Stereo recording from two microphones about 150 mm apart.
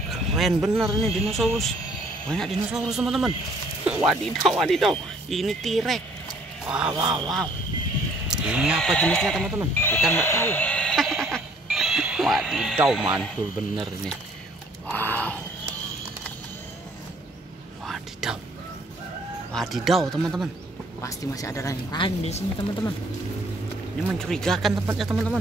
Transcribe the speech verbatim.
Keren bener ini dinosaurus. Banyak dinosaurus teman-teman. Wadidaw, wadidaw. Ini T-Rex. Wow, wow, wow. Ini apa jenisnya teman-teman? Kita nggak tahu. Wadidaw, mantul bener nih. Wow. Wadidaw. Wadidaw teman-teman. Pasti masih ada lain-lain di sini teman-teman. Ini mencurigakan tempatnya teman-teman.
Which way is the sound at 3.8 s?
10° right (ahead or behind).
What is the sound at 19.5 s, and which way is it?
Speech, centre (ahead or behind).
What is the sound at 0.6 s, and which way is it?
Speech, 20° right (ahead or behind).